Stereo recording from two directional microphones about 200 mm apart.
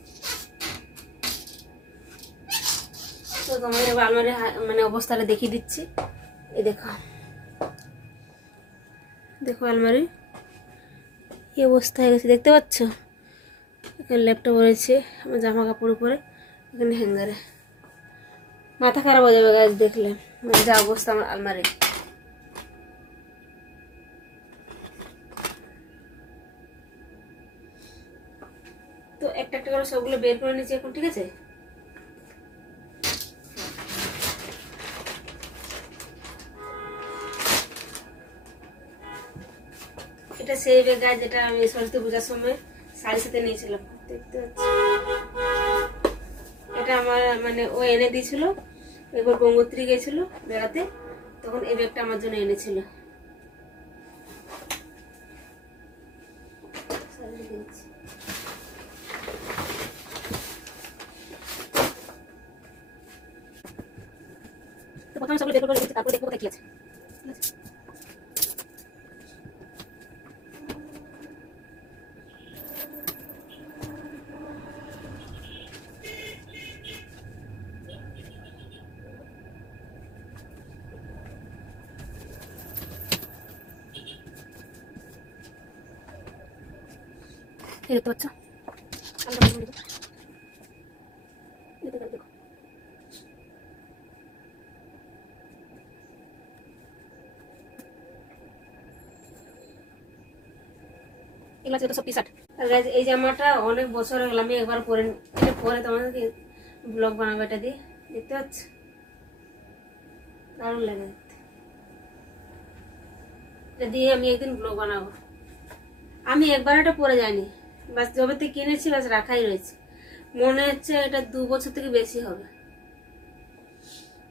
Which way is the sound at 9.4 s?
60° left (ahead or behind).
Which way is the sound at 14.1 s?
60° left (ahead or behind).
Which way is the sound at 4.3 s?
5° left (ahead or behind).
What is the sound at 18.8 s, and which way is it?
A woman's voice, 30° left (ahead or behind).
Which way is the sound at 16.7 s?
50° left (ahead or behind).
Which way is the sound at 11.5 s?
55° left (ahead or behind).